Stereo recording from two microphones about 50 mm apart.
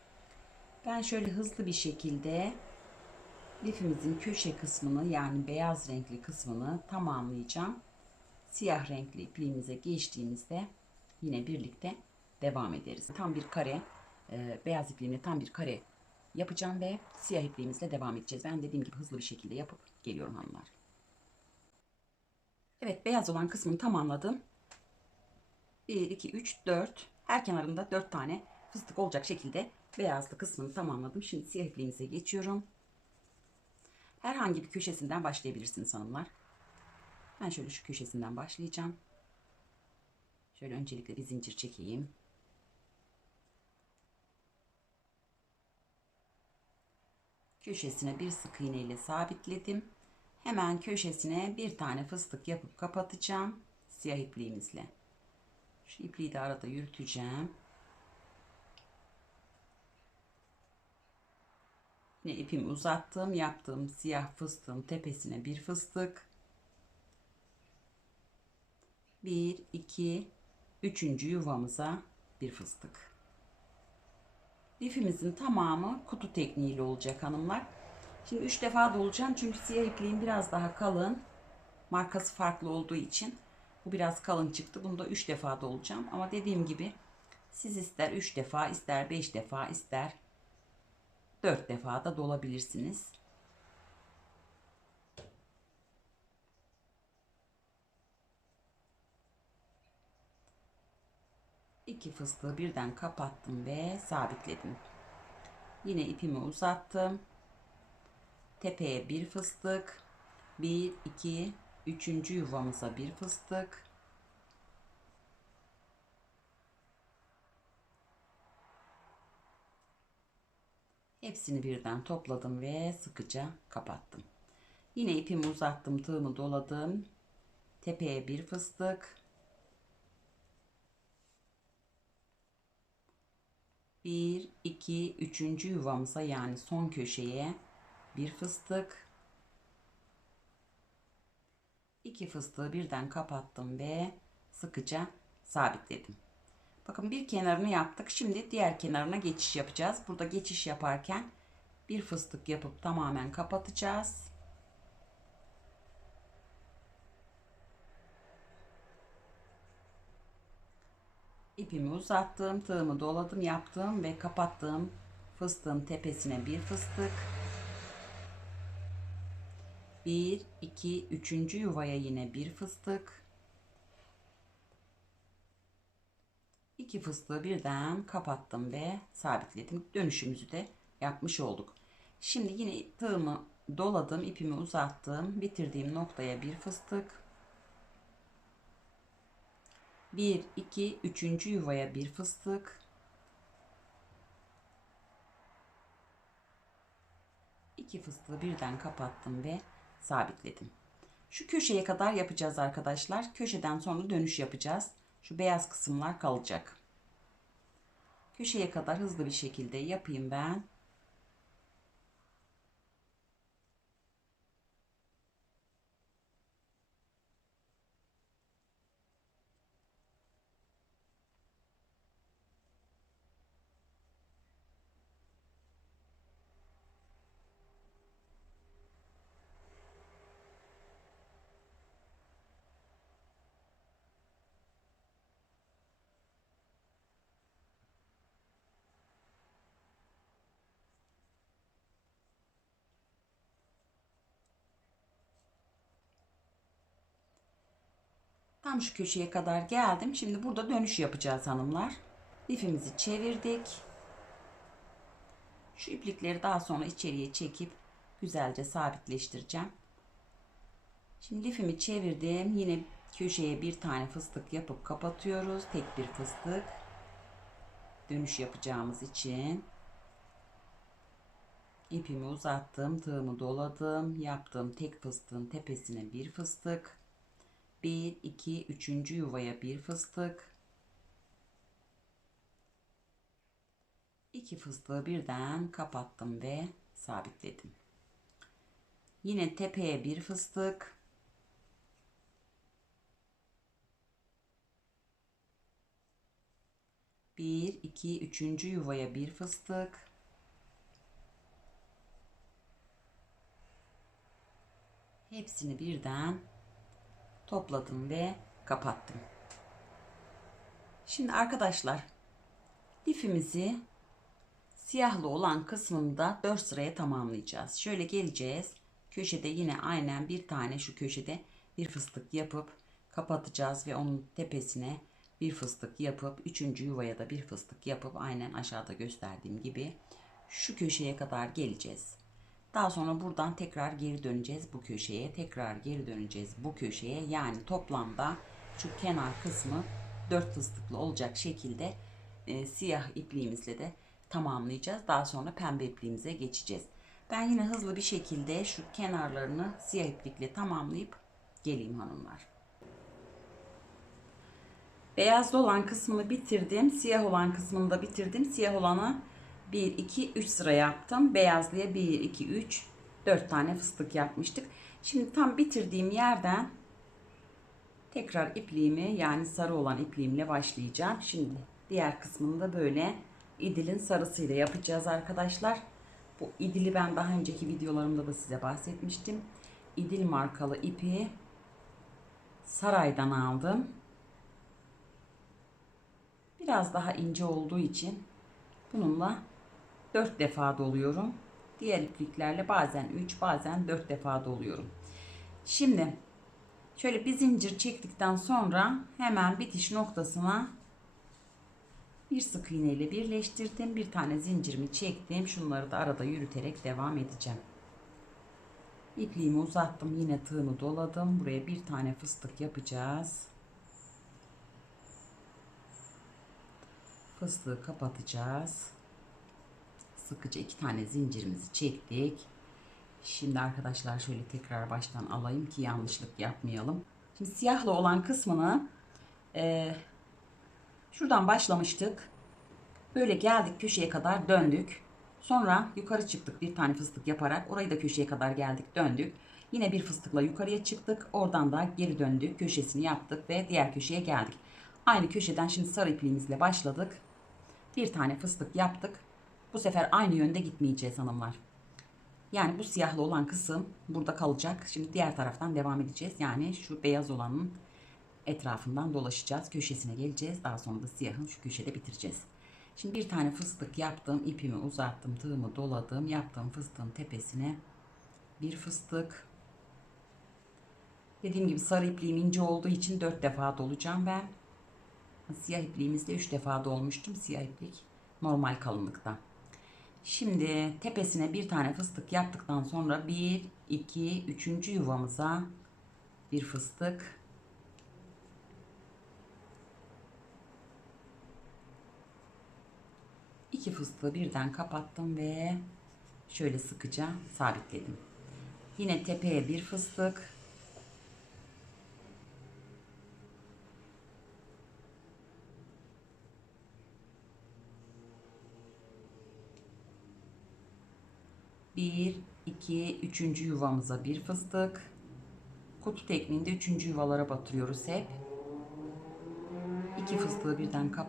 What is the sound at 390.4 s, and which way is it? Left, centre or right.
Speech, right.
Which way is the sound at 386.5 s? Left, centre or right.
Right.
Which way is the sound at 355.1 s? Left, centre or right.
Right.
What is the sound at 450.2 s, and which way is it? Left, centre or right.
Speech, right.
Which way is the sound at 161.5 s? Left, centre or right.
Centre.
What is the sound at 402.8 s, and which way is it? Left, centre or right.
Speech, right.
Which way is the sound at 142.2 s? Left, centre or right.
Centre.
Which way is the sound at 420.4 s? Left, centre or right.
Right.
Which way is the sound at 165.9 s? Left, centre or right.
Right.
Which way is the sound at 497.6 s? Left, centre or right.
Right.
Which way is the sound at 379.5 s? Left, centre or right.
Right.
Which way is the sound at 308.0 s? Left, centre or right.
Centre.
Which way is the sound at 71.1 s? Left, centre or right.
Centre.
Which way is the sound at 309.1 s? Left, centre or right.
Centre.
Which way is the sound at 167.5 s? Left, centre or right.
Left.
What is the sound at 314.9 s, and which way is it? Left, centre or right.
Speech, right.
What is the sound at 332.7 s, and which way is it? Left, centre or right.
Speech, centre.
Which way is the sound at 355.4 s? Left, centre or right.
Right.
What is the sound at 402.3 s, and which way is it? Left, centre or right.
Speech, right.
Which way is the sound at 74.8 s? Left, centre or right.
Right.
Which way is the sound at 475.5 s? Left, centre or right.
Right.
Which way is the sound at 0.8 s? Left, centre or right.
Centre.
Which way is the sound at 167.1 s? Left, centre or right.
Centre.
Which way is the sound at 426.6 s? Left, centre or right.
Right.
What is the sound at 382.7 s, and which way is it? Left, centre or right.
Speech, right.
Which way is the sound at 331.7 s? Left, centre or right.
Centre.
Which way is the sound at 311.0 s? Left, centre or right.
Right.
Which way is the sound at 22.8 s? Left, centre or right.
Right.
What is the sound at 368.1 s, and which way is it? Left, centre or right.
A woman's voice, right.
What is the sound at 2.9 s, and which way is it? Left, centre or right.
Vehicle, centre.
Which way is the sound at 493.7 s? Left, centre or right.
Right.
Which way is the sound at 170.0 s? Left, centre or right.
Centre.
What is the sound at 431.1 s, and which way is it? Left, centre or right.
Speech, right.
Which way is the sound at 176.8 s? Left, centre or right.
Centre.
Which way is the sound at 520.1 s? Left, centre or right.
Right.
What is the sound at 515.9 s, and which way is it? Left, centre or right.
A woman's voice, right.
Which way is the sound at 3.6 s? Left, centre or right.
Centre.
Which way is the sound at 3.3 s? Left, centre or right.
Centre.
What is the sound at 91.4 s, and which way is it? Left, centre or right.
Speech, centre.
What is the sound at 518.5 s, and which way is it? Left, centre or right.
Vehicle, centre.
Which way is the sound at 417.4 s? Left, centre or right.
Right.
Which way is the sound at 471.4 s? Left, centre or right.
Right.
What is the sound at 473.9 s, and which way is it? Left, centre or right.
Speech, right.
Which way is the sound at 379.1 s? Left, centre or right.
Right.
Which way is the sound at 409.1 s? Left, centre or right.
Right.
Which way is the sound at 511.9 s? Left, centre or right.
Right.